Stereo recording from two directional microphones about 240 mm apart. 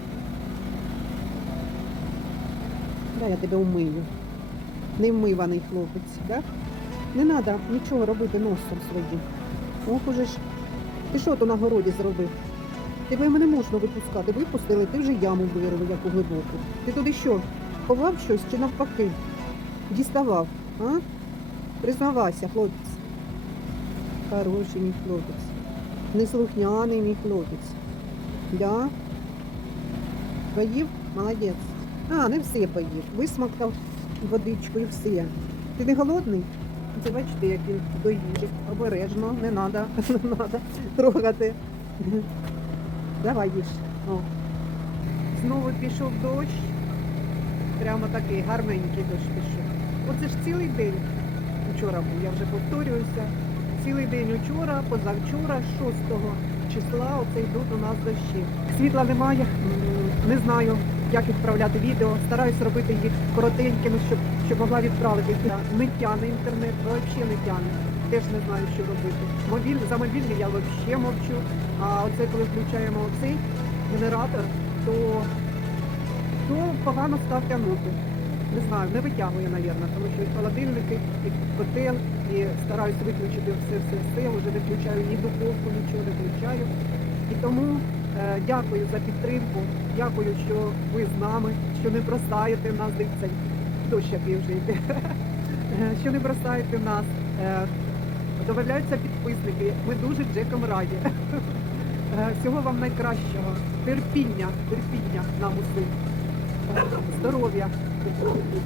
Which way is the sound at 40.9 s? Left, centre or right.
Centre.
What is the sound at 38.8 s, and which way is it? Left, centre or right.
Speech, centre.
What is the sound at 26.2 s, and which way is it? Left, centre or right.
Speech, centre.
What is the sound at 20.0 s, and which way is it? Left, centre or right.
Speech, centre.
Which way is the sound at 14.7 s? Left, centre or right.
Centre.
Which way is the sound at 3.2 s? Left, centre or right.
Centre.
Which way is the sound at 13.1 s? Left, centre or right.
Centre.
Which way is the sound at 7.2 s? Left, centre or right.
Centre.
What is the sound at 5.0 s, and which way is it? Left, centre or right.
Speech, centre.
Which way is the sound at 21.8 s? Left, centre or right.
Centre.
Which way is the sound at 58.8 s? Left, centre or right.
Centre.